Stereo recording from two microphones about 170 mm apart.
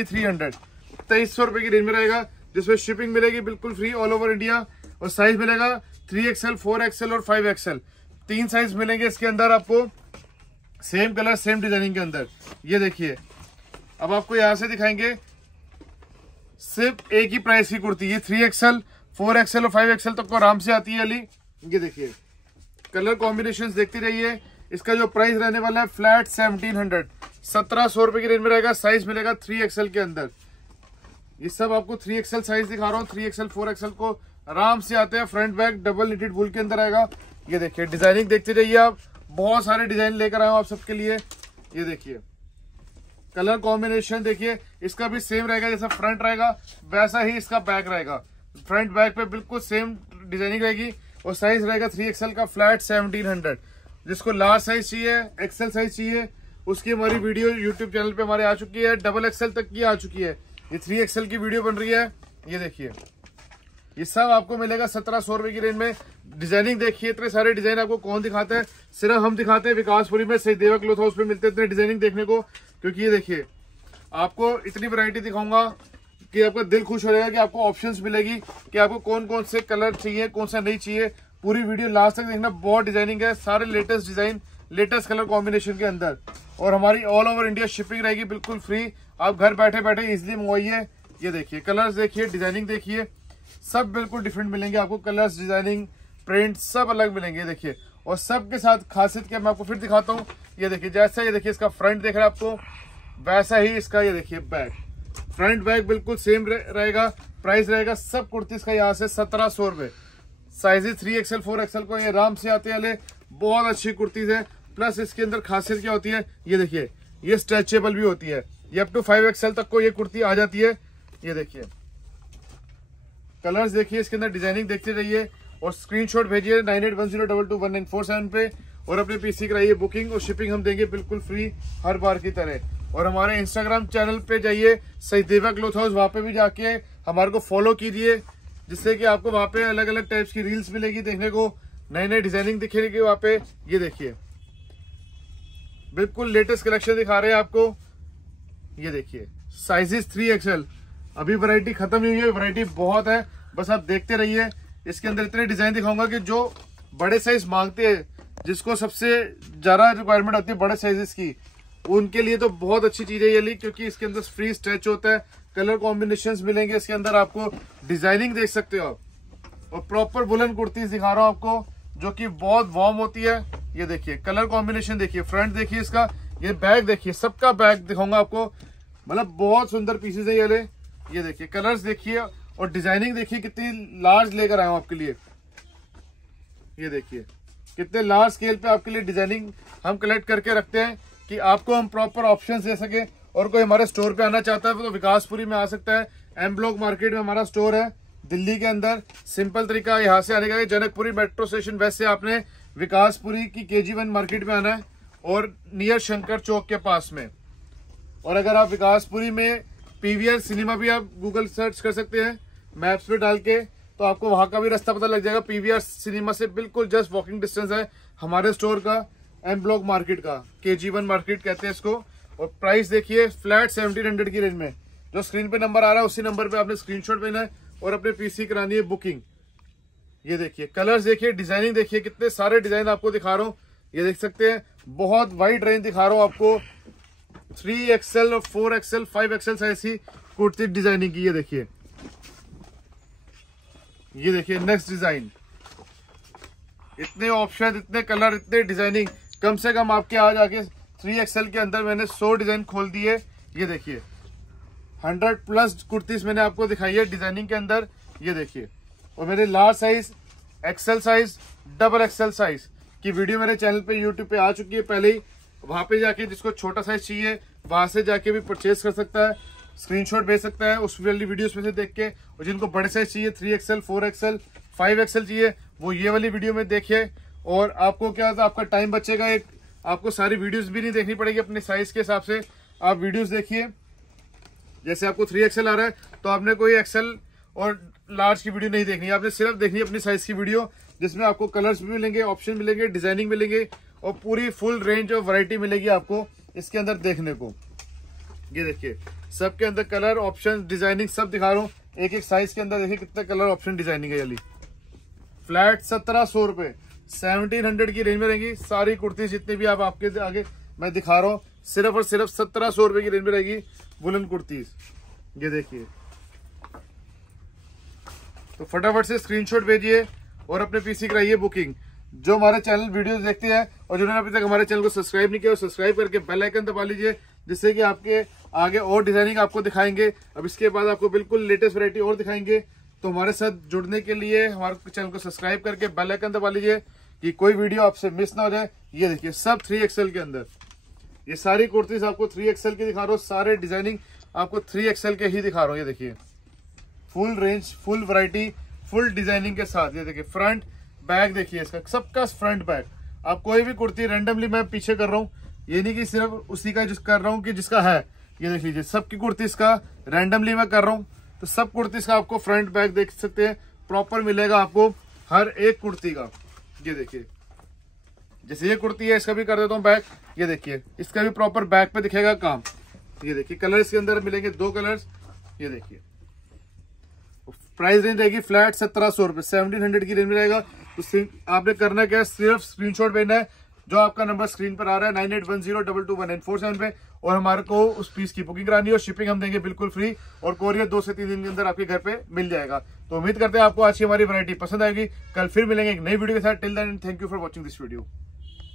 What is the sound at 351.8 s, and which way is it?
A man's voice, 5° left (ahead or behind).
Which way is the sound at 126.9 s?
20° left (ahead or behind).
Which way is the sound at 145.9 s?
5° left (ahead or behind).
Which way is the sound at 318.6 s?
5° left (ahead or behind).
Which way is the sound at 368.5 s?
Centre (ahead or behind).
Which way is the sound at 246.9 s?
5° left (ahead or behind).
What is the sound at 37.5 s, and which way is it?
Speech, 5° left (ahead or behind).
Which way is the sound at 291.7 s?
20° left (ahead or behind).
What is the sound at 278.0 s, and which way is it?
Speech, 20° left (ahead or behind).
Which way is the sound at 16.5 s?
Centre (ahead or behind).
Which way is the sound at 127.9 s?
15° left (ahead or behind).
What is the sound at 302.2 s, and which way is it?
Speech, 80° left.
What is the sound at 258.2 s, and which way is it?
Speech, centre (ahead or behind).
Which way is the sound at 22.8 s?
5° left (ahead or behind).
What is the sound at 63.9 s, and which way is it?
A man's voice, 10° left (ahead or behind).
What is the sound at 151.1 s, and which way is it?
A man's voice, 5° right (ahead or behind).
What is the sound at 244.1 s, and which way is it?
Speech, 10° left (ahead or behind).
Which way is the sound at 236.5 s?
5° left (ahead or behind).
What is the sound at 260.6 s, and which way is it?
Speech, centre (ahead or behind).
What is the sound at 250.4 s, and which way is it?
Speech, 20° left (ahead or behind).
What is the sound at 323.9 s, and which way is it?
Speech, 10° left (ahead or behind).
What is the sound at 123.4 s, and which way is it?
A man's voice, 15° left (ahead or behind).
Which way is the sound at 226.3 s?
5° left (ahead or behind).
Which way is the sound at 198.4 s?
20° left (ahead or behind).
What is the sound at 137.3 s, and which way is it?
A man's voice, 15° left (ahead or behind).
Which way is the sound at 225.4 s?
25° left (ahead or behind).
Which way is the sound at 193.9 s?
10° left (ahead or behind).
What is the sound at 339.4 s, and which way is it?
Speech, 10° left (ahead or behind).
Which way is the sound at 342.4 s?
Centre (ahead or behind).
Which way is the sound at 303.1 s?
25° left (ahead or behind).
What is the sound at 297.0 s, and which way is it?
Speech, 25° left (ahead or behind).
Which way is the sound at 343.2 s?
15° left (ahead or behind).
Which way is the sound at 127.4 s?
30° left (ahead or behind).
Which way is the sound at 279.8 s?
Centre (ahead or behind).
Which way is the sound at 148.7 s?
5° left (ahead or behind).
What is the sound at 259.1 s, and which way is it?
Speech, 20° left (ahead or behind).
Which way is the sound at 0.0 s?
Centre (ahead or behind).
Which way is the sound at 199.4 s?
Centre (ahead or behind).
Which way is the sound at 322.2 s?
20° left (ahead or behind).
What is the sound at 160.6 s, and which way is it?
Speech, 20° left (ahead or behind).